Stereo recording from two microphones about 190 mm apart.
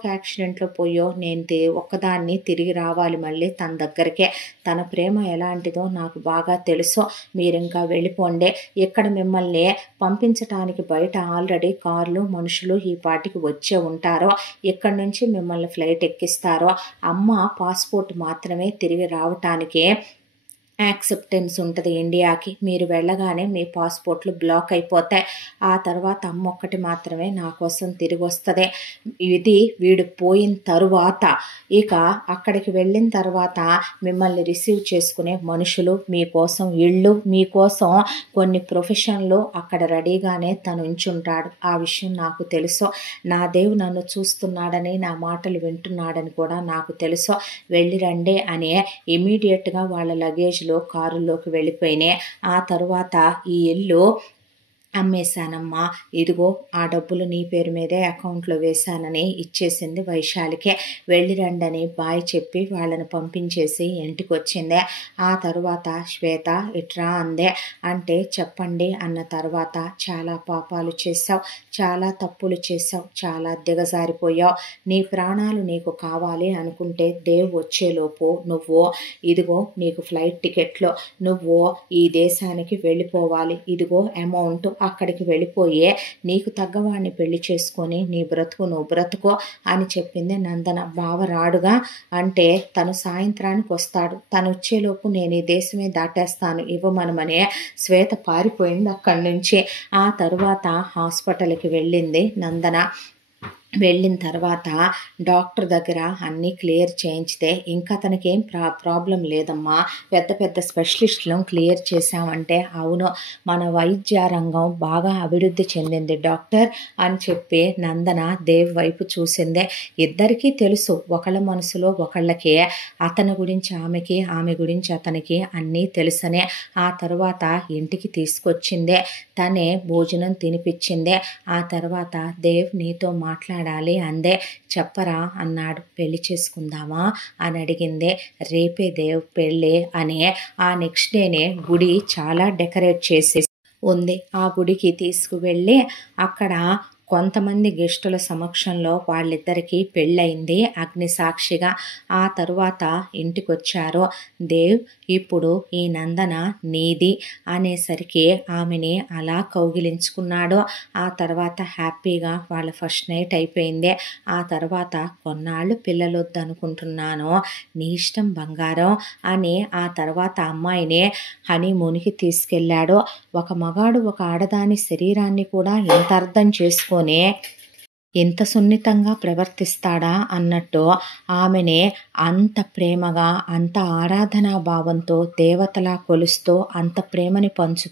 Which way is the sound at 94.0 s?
45° right (ahead or behind).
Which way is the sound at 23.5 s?
45° right (ahead or behind).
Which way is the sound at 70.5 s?
45° right (ahead or behind).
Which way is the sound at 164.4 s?
45° right (ahead or behind).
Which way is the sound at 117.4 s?
50° right (ahead or behind).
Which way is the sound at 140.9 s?
45° right (ahead or behind).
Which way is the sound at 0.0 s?
45° right (ahead or behind).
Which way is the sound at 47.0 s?
45° right (ahead or behind).